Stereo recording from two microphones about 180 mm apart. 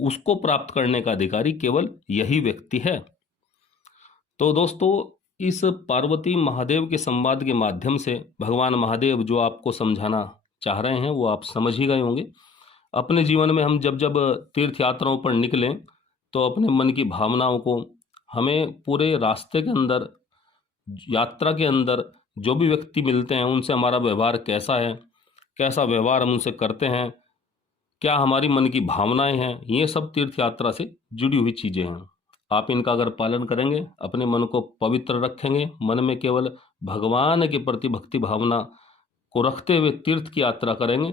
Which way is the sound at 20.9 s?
25° left (ahead or behind).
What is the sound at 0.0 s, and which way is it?
Speech, 35° left (ahead or behind).